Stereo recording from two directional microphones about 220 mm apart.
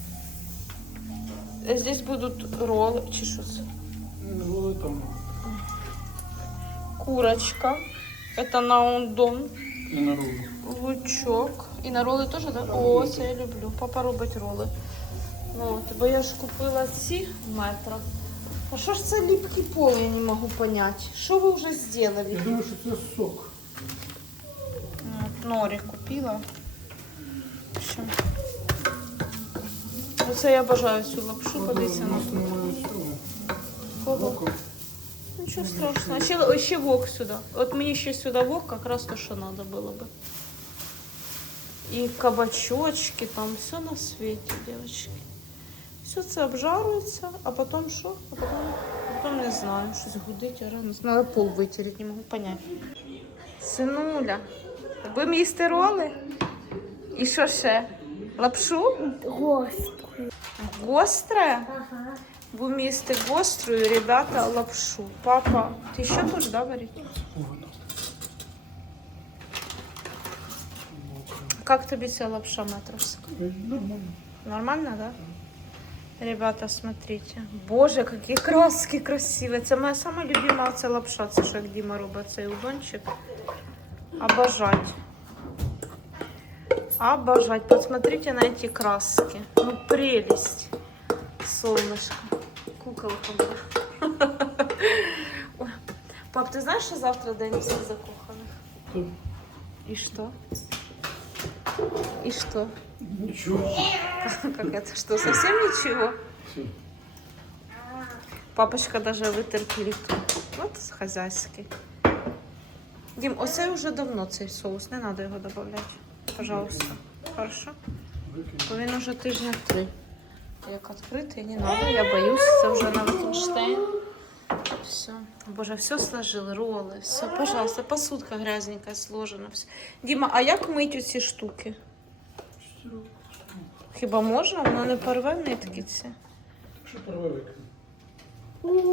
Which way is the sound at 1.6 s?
5° right (ahead or behind).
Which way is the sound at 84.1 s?
5° right (ahead or behind).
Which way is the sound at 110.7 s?
10° right (ahead or behind).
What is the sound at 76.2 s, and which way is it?
A woman's voice, 5° right (ahead or behind).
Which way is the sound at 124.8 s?
20° right (ahead or behind).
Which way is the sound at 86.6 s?
5° right (ahead or behind).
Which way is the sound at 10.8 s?
5° right (ahead or behind).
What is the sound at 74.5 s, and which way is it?
A woman's voice, 10° right (ahead or behind).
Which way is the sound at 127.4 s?
5° right (ahead or behind).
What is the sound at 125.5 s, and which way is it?
A child's voice, 10° right (ahead or behind).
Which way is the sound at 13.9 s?
15° right (ahead or behind).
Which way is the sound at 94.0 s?
10° right (ahead or behind).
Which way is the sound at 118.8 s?
5° right (ahead or behind).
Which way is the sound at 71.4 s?
10° right (ahead or behind).